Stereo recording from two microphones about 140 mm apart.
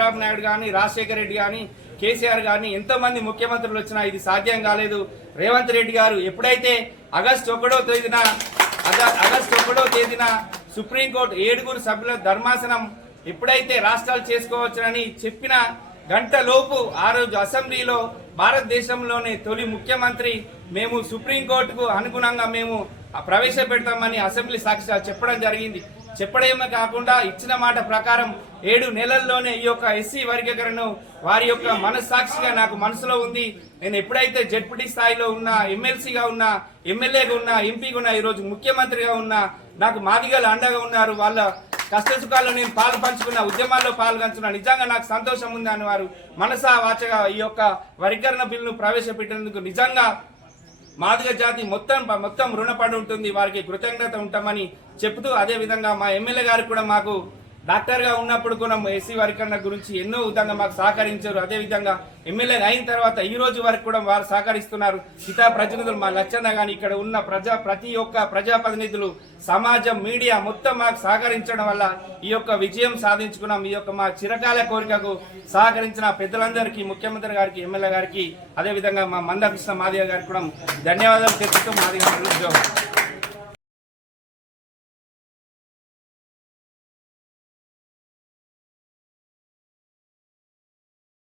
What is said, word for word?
చంద్రబాబు నాయుడు కానీ, రాజశేఖర రెడ్డి కానీ, కేసీఆర్ గారిని ఎంతోమంది ముఖ్యమంత్రులు వచ్చినా ఇది సాధ్యం కాలేదు. రేవంత్ రెడ్డి గారు ఎప్పుడైతే ఆగస్టు ఒకటో తేదీన ఆగస్టు ఒకటో తేదీన సుప్రీంకోర్టు ఏడుగురు సభ్యుల ధర్మాసనం ఎప్పుడైతే రాష్ట్రాలు చేసుకోవచ్చునని చెప్పిన గంట లోపు ఆ రోజు అసెంబ్లీలో భారతదేశంలోనే తొలి ముఖ్యమంత్రి మేము సుప్రీంకోర్టుకు అనుగుణంగా మేము ప్రవేశపెడతామని అసెంబ్లీ సాక్షిగా చెప్పడం జరిగింది. చెప్పడమే కాకుండా ఇచ్చిన మాట ప్రకారం ఏడు నెలల్లోనే ఈ యొక్క ఎస్సీ వర్గీకరణను వారి యొక్క మనస్సాక్షిగా నాకు మనసులో ఉంది. నేను ఎప్పుడైతే జెడ్పీటీ స్థాయిలో ఉన్నా, ఎమ్మెల్సీగా ఉన్నా, ఎమ్మెల్యేగా ఉన్నా, ఎంపీగా ఉన్నా, ఈరోజు ముఖ్యమంత్రిగా ఉన్నా, నాకు మాదిగలు అండగా ఉన్నారు. వాళ్ళ కష్ట సుఖాల్లో నేను పాలు పంచుకున్న, ఉద్యమాల్లో పాల్గొంటున్నా. నిజంగా నాకు సంతోషం ఉంది అని వారు మనసా వాచగా ఈ యొక్క వర్గీకరణ బిల్లును ప్రవేశపెట్టినందుకు నిజంగా మాదిగ జాతి మొత్తం మొత్తం రుణపడి ఉంటుంది, వారికి కృతజ్ఞత ఉంటామని చెబుతూ, అదే విధంగా మా ఎమ్మెల్యే గారు కూడా మాకు డాక్టర్గా ఉన్నప్పుడు కూడా ఎస్సీ వర్గీకరణ గురించి ఎన్నో విధంగా మాకు సహకరించారు. అదేవిధంగా ఎమ్మెల్యే అయిన తర్వాత ఈ రోజు వరకు కూడా వారు సహకరిస్తున్నారు. ఇతర ప్రతినిధులు మా లచ్చన్న కానీ ఇక్కడ ఉన్న ప్రజా ప్రతి ఒక్క ప్రజాప్రతినిధులు, సమాజం, మీడియా మొత్తం మాకు సహకరించడం వల్ల ఈ యొక్క విజయం సాధించుకున్నాం. ఈ యొక్క మా చిరకాల కోరికకు సహకరించిన పెద్దలందరికీ, ముఖ్యమంత్రి గారికి, ఎమ్మెల్యే గారికి, అదేవిధంగా మా మందకృష్ణ మాదిగ గారికి కూడా ధన్యవాదాలు తెలుపుతూ మాదిగ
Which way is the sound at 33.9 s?
40° left (ahead or behind).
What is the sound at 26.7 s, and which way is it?
A man's voice, 40° left (ahead or behind).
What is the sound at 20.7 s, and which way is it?
A man's voice, 40° left (ahead or behind).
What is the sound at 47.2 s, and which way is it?
A man's voice, 30° left (ahead or behind).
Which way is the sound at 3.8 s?
45° left (ahead or behind).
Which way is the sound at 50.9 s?
40° left (ahead or behind).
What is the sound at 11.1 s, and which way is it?
A man's voice, 40° left (ahead or behind).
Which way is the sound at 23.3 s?
40° left (ahead or behind).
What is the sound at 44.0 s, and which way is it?
A man's voice, 35° left (ahead or behind).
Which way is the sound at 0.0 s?
40° left (ahead or behind).